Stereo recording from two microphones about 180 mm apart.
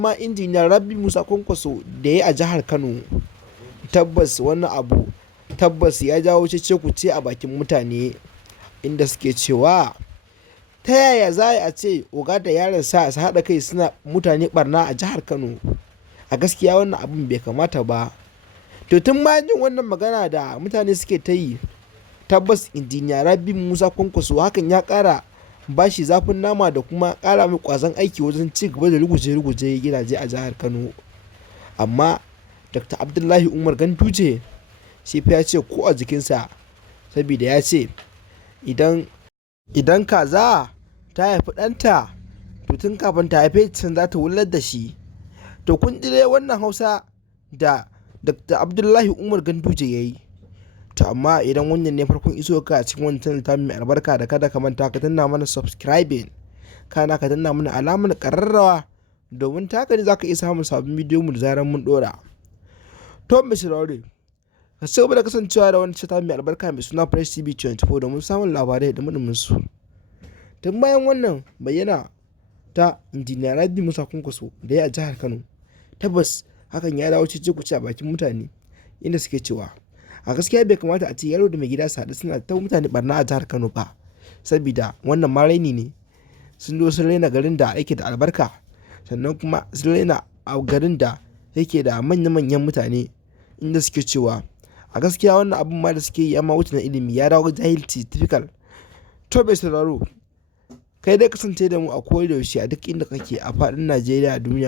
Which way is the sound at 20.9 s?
45° left (ahead or behind).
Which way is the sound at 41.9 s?
50° left (ahead or behind).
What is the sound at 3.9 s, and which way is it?
Speech, 45° left (ahead or behind).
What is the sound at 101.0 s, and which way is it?
Speech, 50° left (ahead or behind).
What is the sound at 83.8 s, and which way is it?
Speech, 50° left (ahead or behind).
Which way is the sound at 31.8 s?
45° left (ahead or behind).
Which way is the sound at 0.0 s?
45° left (ahead or behind).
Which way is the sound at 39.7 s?
55° left (ahead or behind).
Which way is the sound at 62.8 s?
50° left (ahead or behind).